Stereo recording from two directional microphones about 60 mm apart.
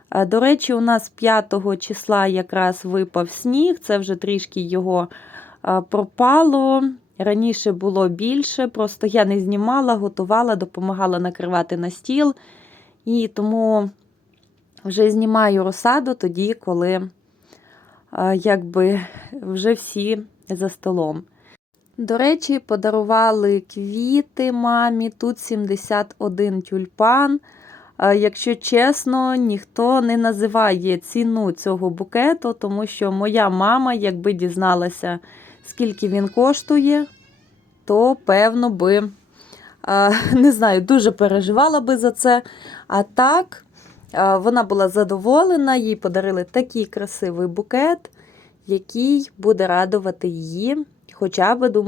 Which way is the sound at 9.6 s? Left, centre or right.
Left.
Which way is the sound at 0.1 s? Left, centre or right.
Left.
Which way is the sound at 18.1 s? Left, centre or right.
Left.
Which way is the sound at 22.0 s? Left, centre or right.
Left.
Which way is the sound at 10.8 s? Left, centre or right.
Left.